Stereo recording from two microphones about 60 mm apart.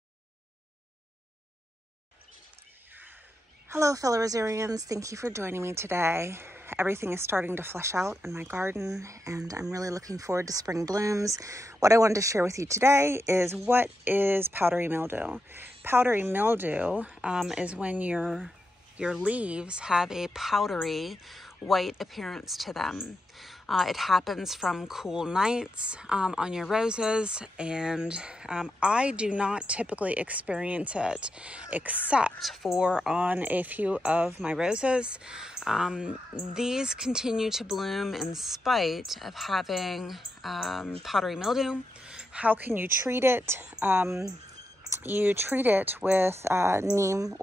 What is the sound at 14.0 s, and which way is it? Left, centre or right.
Speech, right.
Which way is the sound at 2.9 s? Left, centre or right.
Right.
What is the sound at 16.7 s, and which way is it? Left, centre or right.
Speech, right.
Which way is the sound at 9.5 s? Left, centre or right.
Right.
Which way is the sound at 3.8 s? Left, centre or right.
Right.